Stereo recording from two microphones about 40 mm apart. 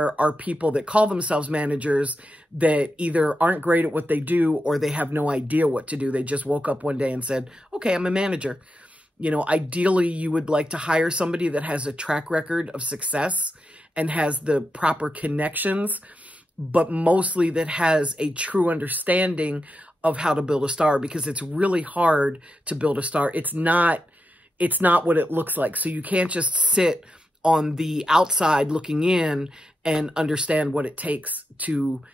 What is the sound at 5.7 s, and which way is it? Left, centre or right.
Speech, right.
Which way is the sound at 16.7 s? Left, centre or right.
Right.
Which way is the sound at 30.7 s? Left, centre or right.
Right.